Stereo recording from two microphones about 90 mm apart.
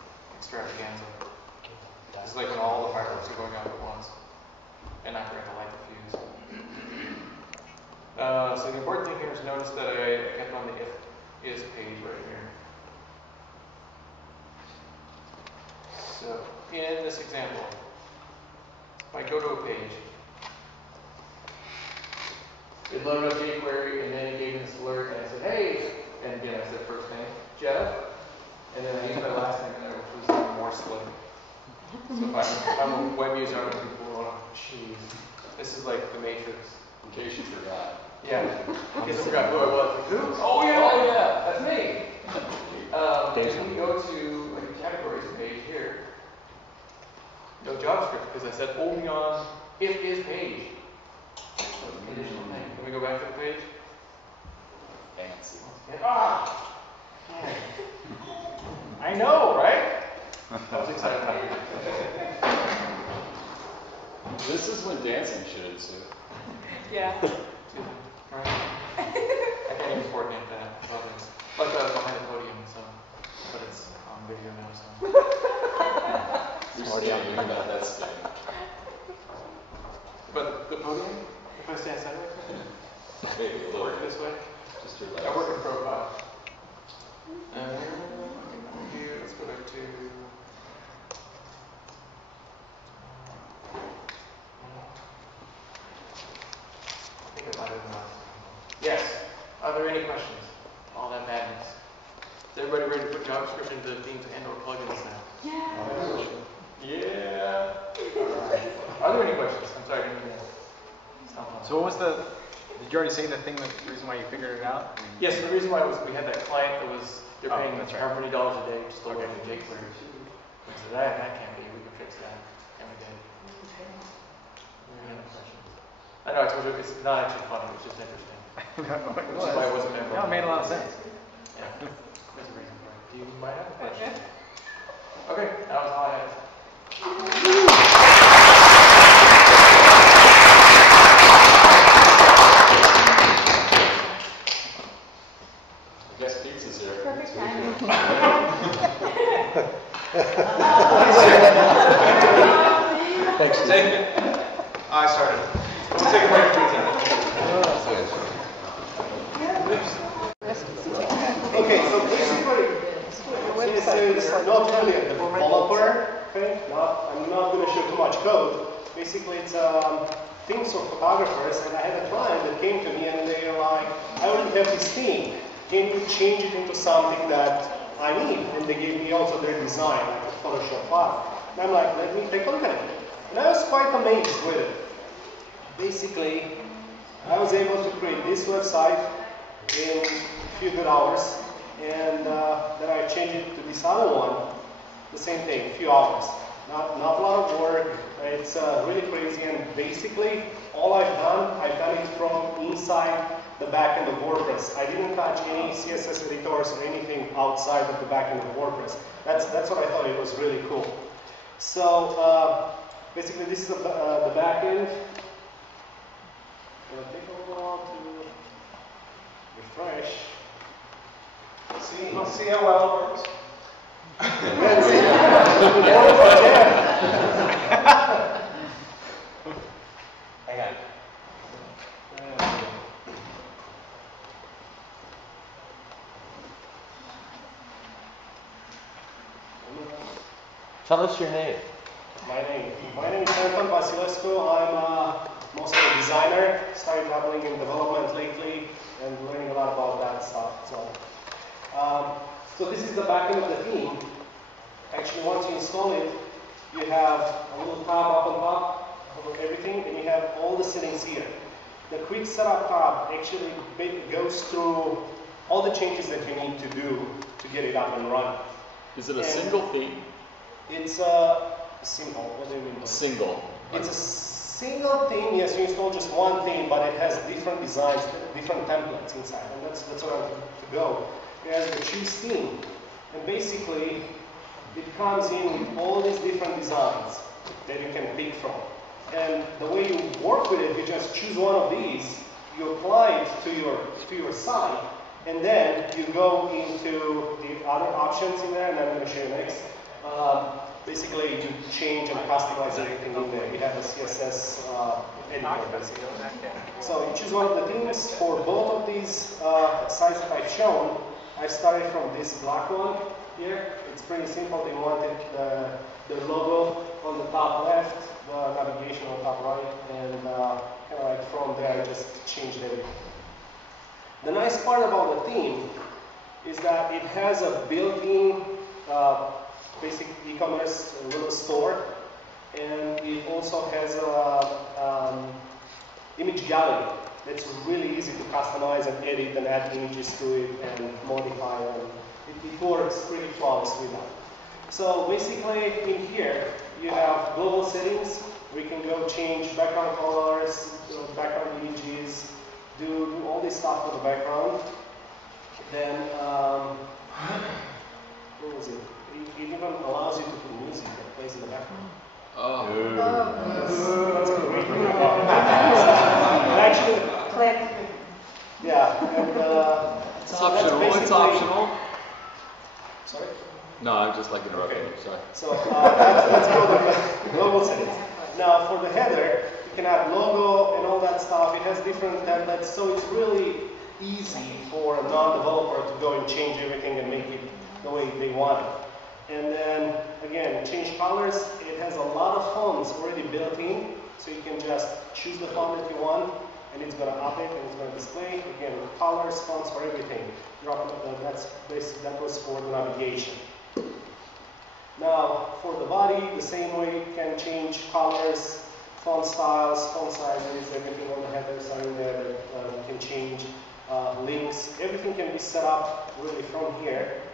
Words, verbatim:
extravaganza. It's like when all the fireworks are going off at once, and I forgot to light the fuse. Uh, so the important thing here is notice that I kept on the if is page right here. So in this example, if I go to a page, it loaded up jQuery, and then it gave me this alert, and I said, hey, and again I said first name, Jeff, and then I used my last name in there, which was even more split. So if, I, if I'm a web user, I'm going to be going, oh, jeez, this is like the Matrix. In case you forgot. Yeah, in case I forgot who I was. Like, who? Oh yeah, oh yeah, that's me. Um, and when you go to like a categories page here, no JavaScript, because I said only on if is page. So the conditional thing. Can we go back to the page? Fancy. Ah! Yeah. I know, right? I was excited about it. This is when dancing should ensue. Yeah. Right. I can't even coordinate that. Like uh, behind the podium, so. But it's on video now, so. You're scamming about that scam. But the podium? If I stand sideways? Maybe a little work this way? Just your legs. I work in profile. And here, let's go back to. I think I might have not. Yes. Are there any questions? All that madness. Is everybody ready to put JavaScript into themes and or plugins now? Yeah. Yeah. All right. Are there any questions? I'm sorry. I didn't mean to. So what was the? Did you already say the thing? The reason why you figured it out? Yes. Yeah, so the reason why was we had that client that was they're paying oh, however many dollars a day just to load in jQuery. We said that that can't be. We can fix that, and we did. I know, I told you, it's not actually funny, it's just interesting. No, which is why it wasn't memorable. No, it made a lot of sense. Yeah, there's a reason for it. You might have a question. Okay, that was all I had. I guess pizza's here. Perfect timing. Thanks, Steve. I started. Let's take a break for two seconds. Okay, so basically, this is not really a developer thing. Not, I'm not going to show too much code. Basically, it's um, things for photographers, and I had a client that came to me and they were like, I already have this theme. Can you change it into something that I need? And they gave me also their design, like a Photoshop file. And I'm like, let me take a look at it. And I was quite amazed with it. Basically, I was able to create this website in a few good hours, and uh, then I changed it to this other one, the same thing, a few hours. Not, not a lot of work, it's uh, really crazy, and basically, all I've done, I've done it from inside the backend of WordPress. I didn't touch any C S S editors or anything outside of the backend of WordPress. That's, that's what I thought it was really cool. So, uh, basically, this is the, uh, the backend. Gonna take a while to refresh. See, let's see how well it works. Let's see. Hang on. Tell us your name. My name. My name is Anton Vasilescu. I'm uh, mostly a designer. Started dabbling in development lately and learning a lot about that stuff. So, um, so this is the back end of the theme. Actually, once you install it, you have a little tab up on top of everything, and you have all the settings here. The quick setup tab actually goes through all the changes that you need to do to get it up and run. Is it a and single theme? It's a single. What do you mean? Single. It's a single theme. Yes, you install just one theme, but it has different designs, different templates inside, and that's that's where to go. It has the choose theme, and basically it comes in with all these different designs that you can pick from. And the way you work with it, you just choose one of these, you apply it to your to your site, and then you go into the other options in there, and I'm going to show you next. Um, basically, you change and customize everything in there. You have a C S S uh, editor, basically. So you choose one of the themes for both of these uh, sites that I've shown. I started from this black one here. It's pretty simple. They wanted the, the logo on the top left, the navigation on the top right, and uh, kind of like from there, I just changed everything. The nice part about the theme is that it has a built-in uh, basic e-commerce little store, and it also has a um, image gallery that's really easy to customize and edit and add images to it and modify them. It, it works pretty flawless with that. So basically in here you have global settings. We can go change background colors, background images, do, do all this stuff for the background. Then um, what was it? It even allows you to put music that plays in the background. Oh. oh. That's, that's great. Actually, click. Yeah, and uh, it's so optional. It's optional. Sorry? No, I'm just like interrupting okay. you. Sorry. So uh, that's, that's for the global settings. Now for the header, you can add logo and all that stuff. It has different templates, so it's really easy for a non-developer to go and change everything and make it the way they want it. And then, again, change colors. It has a lot of fonts already built in, so you can just choose the font that you want, and it's going to update and it's going to display. Again, colors, fonts for everything. That's basically, that was for the navigation. Now, for the body, the same way you can change colors, font styles, font sizes, everything on the headers are in there that uh, you can change. Uh, links, everything can be set up really from here.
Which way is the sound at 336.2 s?
25° left (ahead or behind).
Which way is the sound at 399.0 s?
30° left (ahead or behind).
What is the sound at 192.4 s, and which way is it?
A man's voice, 30° left (ahead or behind).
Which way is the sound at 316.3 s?
25° left (ahead or behind).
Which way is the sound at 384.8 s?
35° left (ahead or behind).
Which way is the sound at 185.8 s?
30° left (ahead or behind).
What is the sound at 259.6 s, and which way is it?
A woman's voice, 30° left (ahead or behind).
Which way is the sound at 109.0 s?
25° left (ahead or behind).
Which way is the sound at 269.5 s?
70° left (ahead or behind).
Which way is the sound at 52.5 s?
25° left (ahead or behind).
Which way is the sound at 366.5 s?
30° left (ahead or behind).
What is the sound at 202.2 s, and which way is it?
A man's voice, 40° left (ahead or behind).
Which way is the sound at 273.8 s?
30° left (ahead or behind).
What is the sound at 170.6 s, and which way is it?
A man's voice, 30° left (ahead or behind).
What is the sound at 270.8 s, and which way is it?
Speech, 30° left (ahead or behind).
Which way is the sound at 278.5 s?
45° left (ahead or behind).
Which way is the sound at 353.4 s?
20° left (ahead or behind).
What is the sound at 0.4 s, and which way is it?
Speech, 25° left (ahead or behind).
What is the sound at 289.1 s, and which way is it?
A man's voice, 30° left (ahead or behind).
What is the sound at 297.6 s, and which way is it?
A man's voice, 30° left (ahead or behind).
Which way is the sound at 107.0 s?
25° left (ahead or behind).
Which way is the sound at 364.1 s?
25° left (ahead or behind).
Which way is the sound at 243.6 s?
30° left (ahead or behind).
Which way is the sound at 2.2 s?
25° left (ahead or behind).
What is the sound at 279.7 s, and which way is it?
A man's voice, 30° left (ahead or behind).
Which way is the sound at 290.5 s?
30° left (ahead or behind).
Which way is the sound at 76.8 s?
60° left (ahead or behind).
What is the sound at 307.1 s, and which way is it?
A man's voice, 30° left (ahead or behind).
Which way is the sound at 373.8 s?
80° left.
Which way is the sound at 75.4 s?
35° right (ahead or behind).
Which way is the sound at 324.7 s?
30° left (ahead or behind).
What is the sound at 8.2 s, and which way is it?
A man's voice, 25° left (ahead or behind).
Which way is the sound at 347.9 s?
30° left (ahead or behind).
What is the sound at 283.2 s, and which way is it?
A man's voice, 30° left (ahead or behind).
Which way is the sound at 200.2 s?
30° left (ahead or behind).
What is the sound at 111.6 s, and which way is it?
Speech, 15° right (ahead or behind).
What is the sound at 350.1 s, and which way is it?
Music, 30° left (ahead or behind).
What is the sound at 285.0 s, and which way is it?
A man's voice, 30° left (ahead or behind).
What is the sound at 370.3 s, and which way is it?
Speech, 90° left.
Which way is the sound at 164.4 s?
25° left (ahead or behind).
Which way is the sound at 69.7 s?
20° left (ahead or behind).